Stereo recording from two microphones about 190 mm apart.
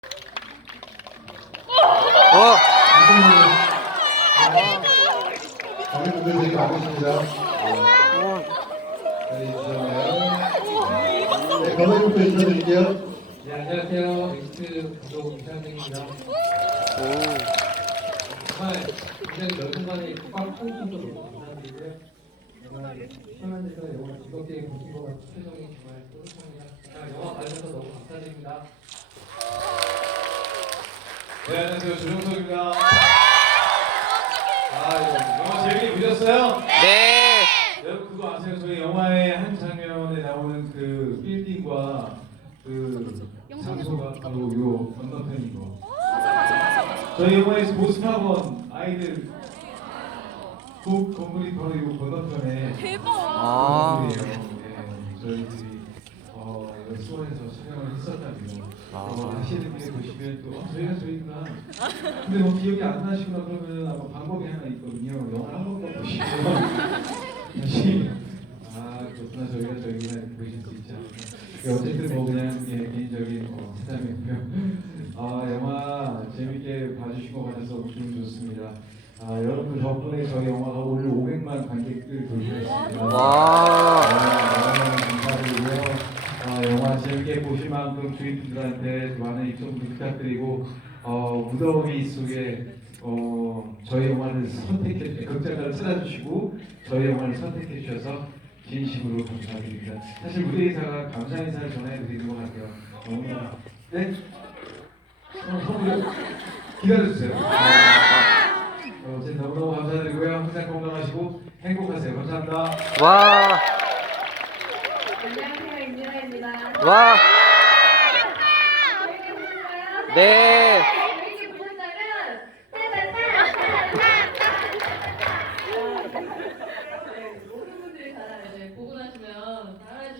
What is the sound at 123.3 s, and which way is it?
Crowd, 70° right (ahead or behind).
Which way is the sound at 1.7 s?
45° right (ahead or behind).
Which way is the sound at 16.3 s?
60° right (ahead or behind).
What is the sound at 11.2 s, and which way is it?
Speech, 35° right (ahead or behind).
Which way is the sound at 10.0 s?
60° right (ahead or behind).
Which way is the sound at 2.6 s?
50° right (ahead or behind).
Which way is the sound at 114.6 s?
65° right (ahead or behind).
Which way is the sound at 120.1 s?
20° right (ahead or behind).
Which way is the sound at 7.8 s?
60° right (ahead or behind).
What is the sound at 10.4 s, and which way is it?
Music, 50° right (ahead or behind).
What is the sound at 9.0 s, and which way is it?
Run, 40° right (ahead or behind).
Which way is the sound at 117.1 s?
55° right (ahead or behind).